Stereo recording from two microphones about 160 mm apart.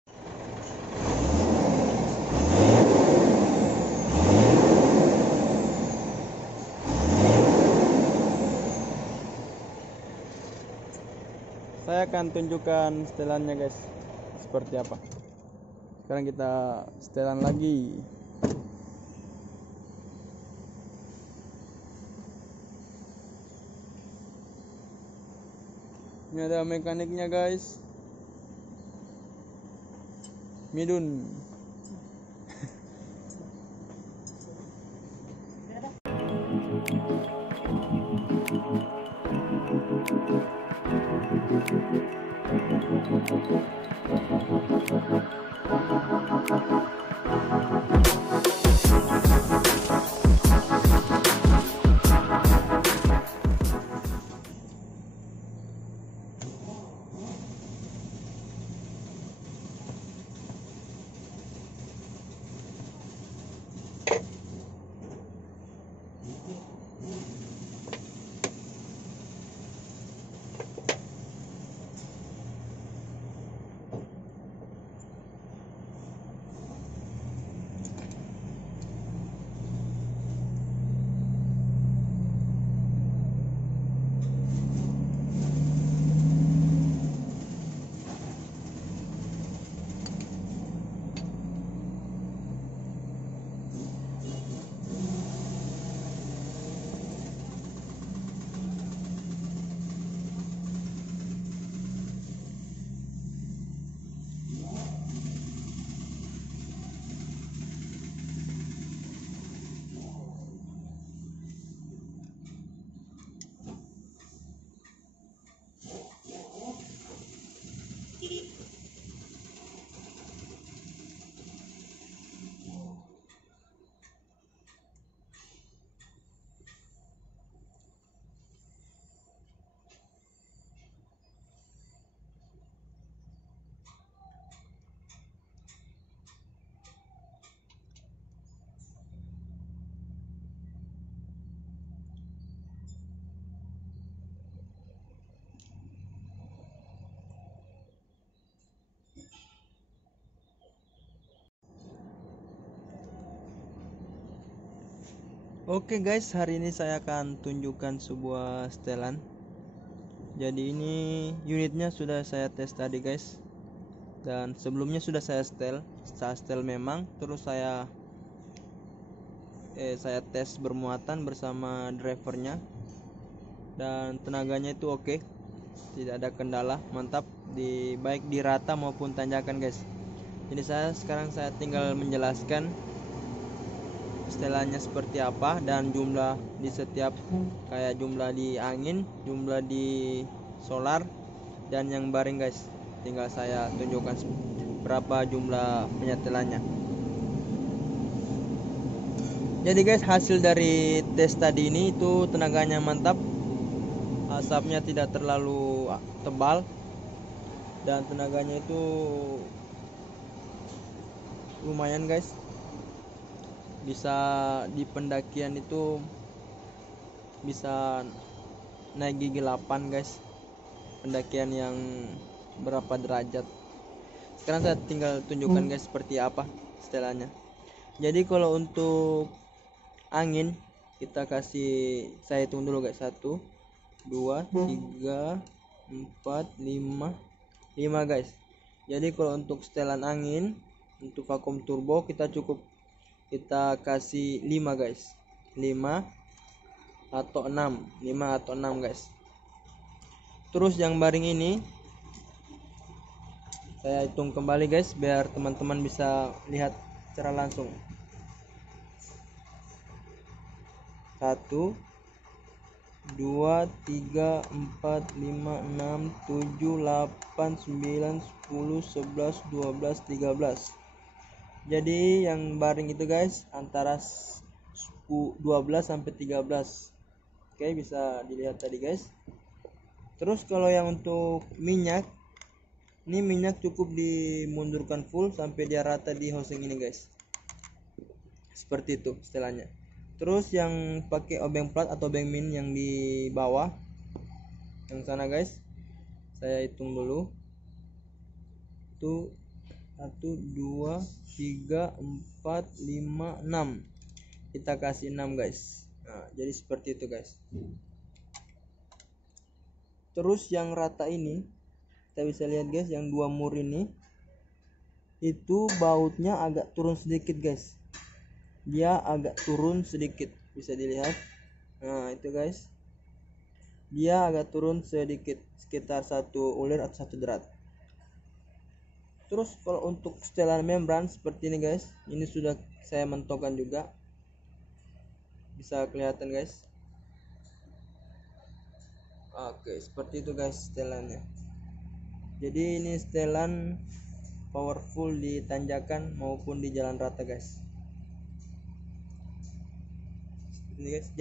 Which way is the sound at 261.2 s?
10° right (ahead or behind).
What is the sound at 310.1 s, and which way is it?
Speech, 5° right (ahead or behind).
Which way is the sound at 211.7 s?
25° right (ahead or behind).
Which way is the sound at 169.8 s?
5° right (ahead or behind).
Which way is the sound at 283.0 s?
20° right (ahead or behind).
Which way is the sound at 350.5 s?
5° right (ahead or behind).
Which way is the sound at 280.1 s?
15° right (ahead or behind).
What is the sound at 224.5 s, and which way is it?
Speech, centre (ahead or behind).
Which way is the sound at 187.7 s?
5° right (ahead or behind).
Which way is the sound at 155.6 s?
Centre (ahead or behind).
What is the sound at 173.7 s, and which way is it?
Speech, 5° right (ahead or behind).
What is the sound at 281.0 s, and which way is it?
Speech, 15° right (ahead or behind).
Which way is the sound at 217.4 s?
5° right (ahead or behind).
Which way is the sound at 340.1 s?
Centre (ahead or behind).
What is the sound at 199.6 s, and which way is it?
Speech, 10° left (ahead or behind).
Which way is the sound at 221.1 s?
Centre (ahead or behind).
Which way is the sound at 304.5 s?
10° right (ahead or behind).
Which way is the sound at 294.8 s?
15° right (ahead or behind).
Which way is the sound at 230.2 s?
10° left (ahead or behind).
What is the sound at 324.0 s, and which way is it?
Speech, centre (ahead or behind).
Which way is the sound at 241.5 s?
5° right (ahead or behind).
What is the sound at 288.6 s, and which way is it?
A man's voice, 20° right (ahead or behind).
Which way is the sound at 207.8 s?
20° right (ahead or behind).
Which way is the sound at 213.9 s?
Centre (ahead or behind).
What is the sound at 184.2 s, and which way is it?
Speech, 5° right (ahead or behind).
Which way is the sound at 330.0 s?
15° left (ahead or behind).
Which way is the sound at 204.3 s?
5° right (ahead or behind).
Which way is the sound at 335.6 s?
Centre (ahead or behind).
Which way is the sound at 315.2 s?
15° left (ahead or behind).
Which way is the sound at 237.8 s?
5° right (ahead or behind).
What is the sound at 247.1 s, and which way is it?
Speech, 5° right (ahead or behind).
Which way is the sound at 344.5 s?
5° left (ahead or behind).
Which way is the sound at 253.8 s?
10° right (ahead or behind).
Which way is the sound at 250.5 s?
5° right (ahead or behind).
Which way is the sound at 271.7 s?
15° right (ahead or behind).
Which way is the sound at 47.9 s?
Centre (ahead or behind).